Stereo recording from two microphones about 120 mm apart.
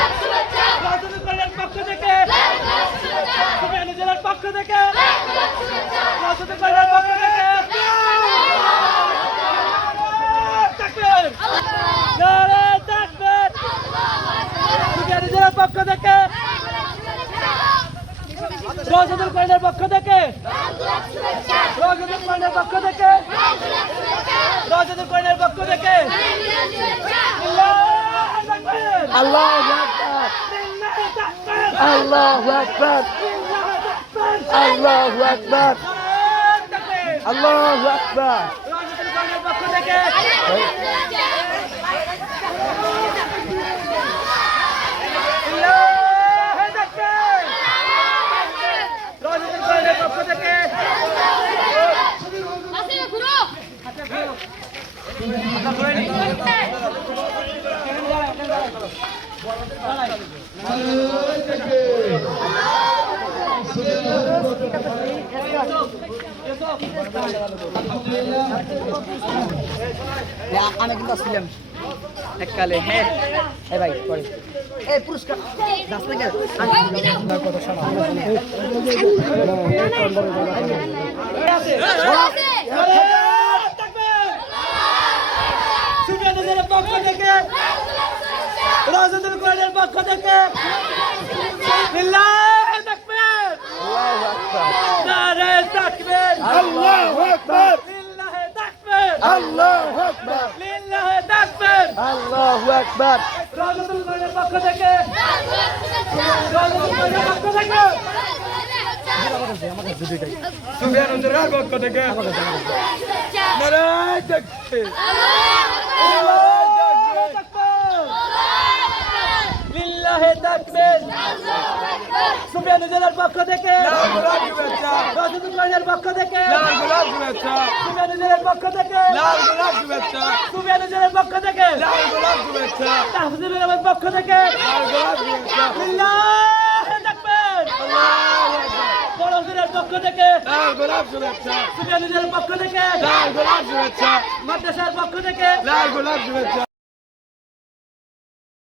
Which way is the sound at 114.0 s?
20° left (ahead or behind).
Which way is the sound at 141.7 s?
15° left (ahead or behind).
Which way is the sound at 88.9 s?
25° right (ahead or behind).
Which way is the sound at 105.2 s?
Centre (ahead or behind).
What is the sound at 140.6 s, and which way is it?
Speech, 30° right (ahead or behind).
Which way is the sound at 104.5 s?
15° right (ahead or behind).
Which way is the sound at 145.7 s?
5° left (ahead or behind).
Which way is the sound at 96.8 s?
90° left.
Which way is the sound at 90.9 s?
5° left (ahead or behind).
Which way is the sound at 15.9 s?
45° left (ahead or behind).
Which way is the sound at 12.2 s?
55° left (ahead or behind).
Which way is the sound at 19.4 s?
45° left (ahead or behind).